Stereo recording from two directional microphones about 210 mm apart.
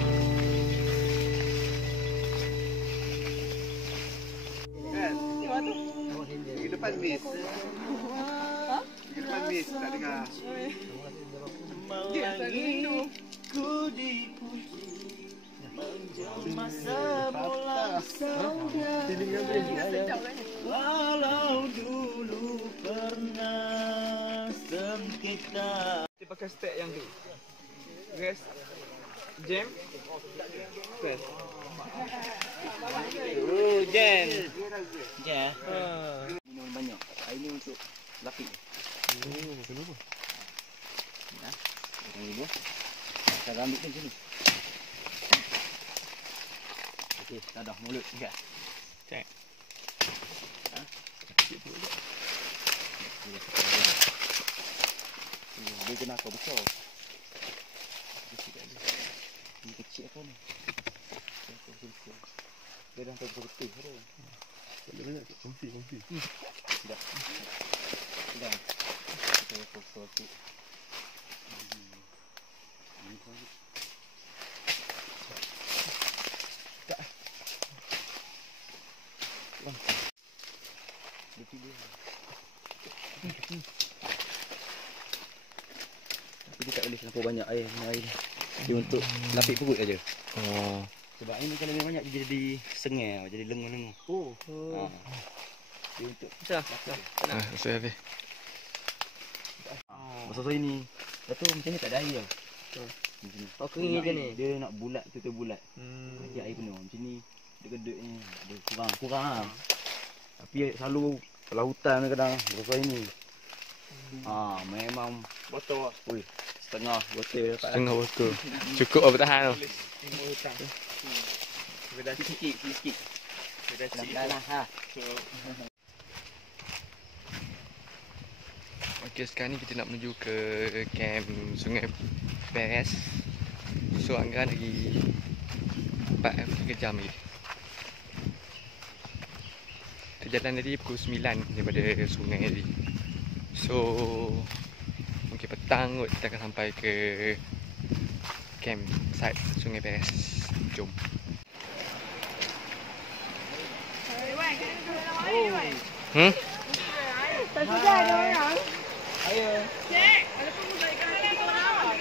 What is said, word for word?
Di depan mis. Hah? Di depan mis, tak dengar. Melangiku dipuji menjelma sebulan saudara. Walau dulu pernah sengketa. Dia pakai step yang tu. Rest, jam, press. Oh, jam. Jam. Minum banyak. Air ni untuk laki. Oh, kenapa? Nah, yang ini. Kita ambil ke sini. Okey, dadah mulut juga. Cek. Ha? Dia kena kau besar. Ini kecil apa ni? Dia dah tak betul tu. Boleh banyak tak? Konfi, konfi. Dah. Dah. Kita fokus tu. Ini pun. Tak. Bang. Betul dia. Tapi dia tak boleh terlampau banyak air, air ni. Dia untuk lapik perut saja. Oh. Sebab ini kalau dia banyak dia jadi sengel, jadi lengur-lengur. Oh. Ha. Dia untuk dah. Ah, saya habis. Masa saya ni, satu macam ni tak ada air. Oh. Oh, kering macam ni. Dia nak bulat tu tu bulat. Hmm. Dia air penuh macam ni. Dia kedut ni, dia kurang, kurang ah. Tapi selalu kalau hutan kadang masa ini. Ah, ha, memang botol. Oi. Setengah botol dapat. Setengah botol. Cukup apa tahan tu. Lima hutang. Hmm. Beda sikit, sikit. Beda sikit lah ha. So. Okey, sekarang ni kita nak menuju ke kamp Sungai Peres. So anggaran lagi empat tiga jam lagi. Kita jalan tadi pukul sembilan daripada sungai tadi. So mungkin petang kot kita akan sampai ke camp site Sungai Peres. Jom. Hmm? Tak sudah ada orang. Ayo. Cek, ada pun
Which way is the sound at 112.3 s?
Centre (ahead or behind).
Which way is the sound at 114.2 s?
Centre (ahead or behind).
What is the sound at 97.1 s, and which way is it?
Speech, 15° right (ahead or behind).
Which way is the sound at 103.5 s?
10° left (ahead or behind).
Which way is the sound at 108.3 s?
5° left (ahead or behind).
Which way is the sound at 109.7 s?
5° left (ahead or behind).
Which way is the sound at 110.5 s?
10° left (ahead or behind).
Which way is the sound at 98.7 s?
5° left (ahead or behind).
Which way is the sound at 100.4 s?
5° left (ahead or behind).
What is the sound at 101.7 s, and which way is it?
Speech, 5° right (ahead or behind).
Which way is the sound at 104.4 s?
5° right (ahead or behind).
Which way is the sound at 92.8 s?
40° left (ahead or behind).